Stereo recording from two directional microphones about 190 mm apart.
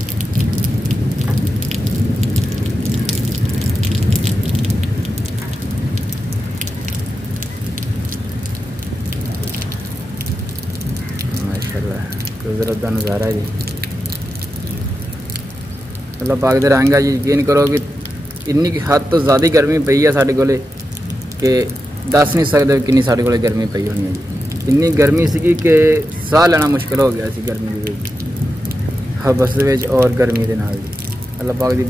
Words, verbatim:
माशाल्लाह कुदरत का नज़ारा जी। अल्लाह पाक दे रंग जी यकीन करो कि इन्नी हद तो ज़्यादा गर्मी पई है साढ़े कोले कि दस नहीं सकते कितनी साढ़े कोले गर्मी पई होनी है जी। इन्नी गर्मी सी कि साह लेना मुश्किल हो गया सी गर्मी के हबस और गर्मी के नाल जी। अल्लाह पाक दी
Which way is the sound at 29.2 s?
10° right (ahead or behind).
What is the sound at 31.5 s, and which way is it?
Speech, 15° right (ahead or behind).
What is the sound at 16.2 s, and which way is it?
Speech, 15° right (ahead or behind).